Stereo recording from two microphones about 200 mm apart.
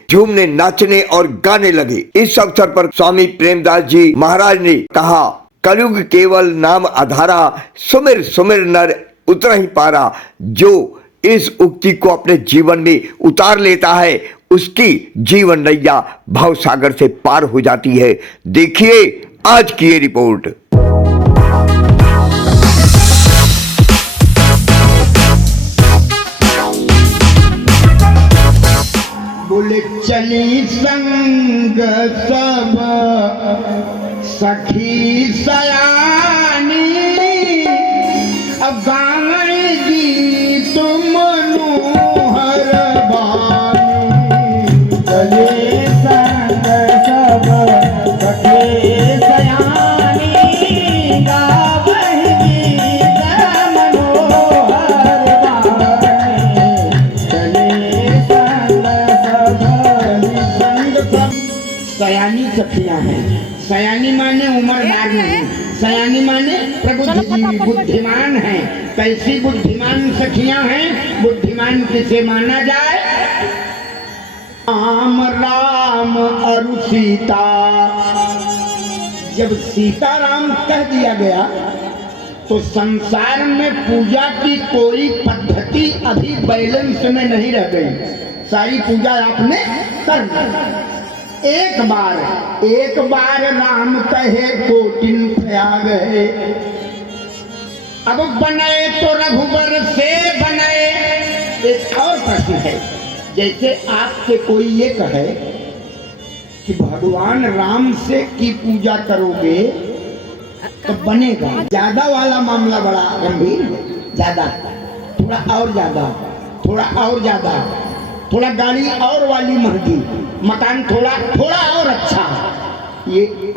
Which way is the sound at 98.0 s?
30° right (ahead or behind).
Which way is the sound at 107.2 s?
30° right (ahead or behind).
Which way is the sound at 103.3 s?
30° right (ahead or behind).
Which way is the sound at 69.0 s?
30° right (ahead or behind).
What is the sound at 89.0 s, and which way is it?
Speech, 25° right (ahead or behind).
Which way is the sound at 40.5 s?
25° right (ahead or behind).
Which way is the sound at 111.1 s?
30° right (ahead or behind).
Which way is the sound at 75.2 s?
30° right (ahead or behind).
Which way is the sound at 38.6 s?
25° right (ahead or behind).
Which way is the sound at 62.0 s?
30° right (ahead or behind).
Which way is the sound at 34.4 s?
25° right (ahead or behind).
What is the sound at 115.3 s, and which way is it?
Speech, 30° right (ahead or behind).